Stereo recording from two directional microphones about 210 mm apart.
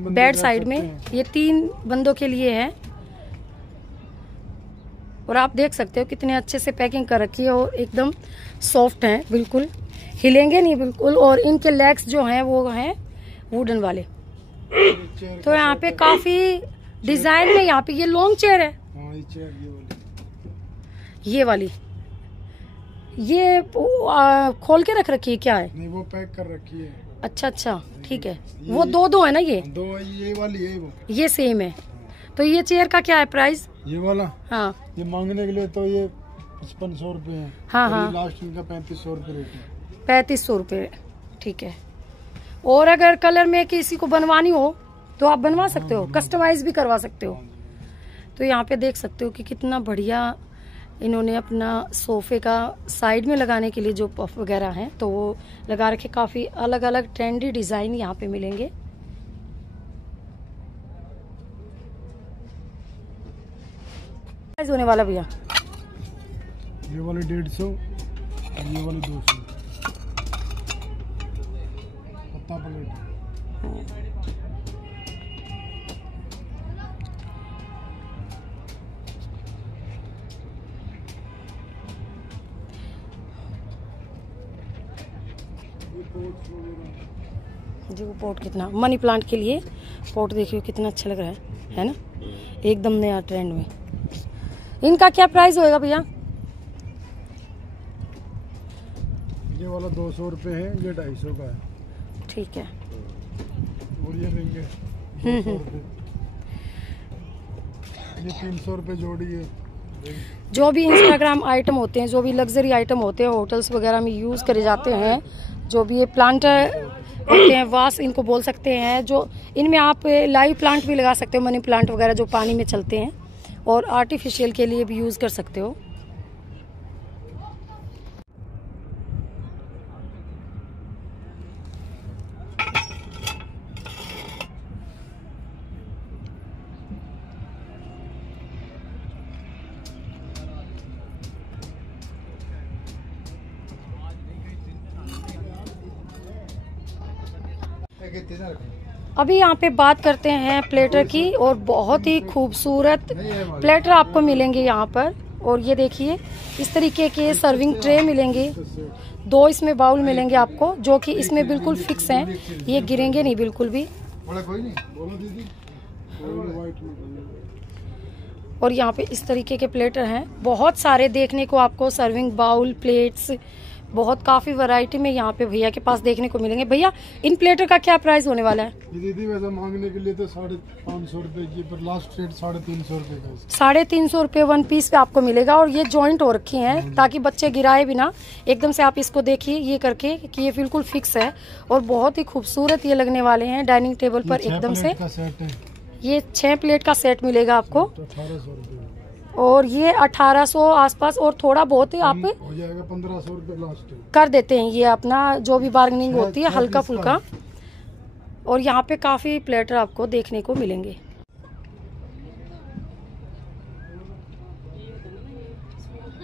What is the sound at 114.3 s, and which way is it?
A woman's voice, 5° right (ahead or behind).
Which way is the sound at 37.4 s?
10° right (ahead or behind).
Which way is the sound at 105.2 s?
5° right (ahead or behind).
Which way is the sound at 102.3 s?
10° right (ahead or behind).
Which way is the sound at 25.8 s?
50° right (ahead or behind).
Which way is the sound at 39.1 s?
10° right (ahead or behind).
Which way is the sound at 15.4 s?
Centre (ahead or behind).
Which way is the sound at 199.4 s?
10° right (ahead or behind).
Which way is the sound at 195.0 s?
40° right (ahead or behind).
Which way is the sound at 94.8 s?
10° right (ahead or behind).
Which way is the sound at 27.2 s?
5° right (ahead or behind).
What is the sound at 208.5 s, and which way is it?
Speech, centre (ahead or behind).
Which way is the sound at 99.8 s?
15° left (ahead or behind).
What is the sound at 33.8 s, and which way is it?
Speech, 55° right (ahead or behind).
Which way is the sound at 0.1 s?
Centre (ahead or behind).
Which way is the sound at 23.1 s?
15° left (ahead or behind).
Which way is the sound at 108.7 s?
10° left (ahead or behind).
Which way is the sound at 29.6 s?
45° right (ahead or behind).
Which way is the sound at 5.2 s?
Centre (ahead or behind).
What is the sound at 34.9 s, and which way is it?
Speech, 40° right (ahead or behind).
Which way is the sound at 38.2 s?
25° right (ahead or behind).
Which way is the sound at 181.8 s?
30° right (ahead or behind).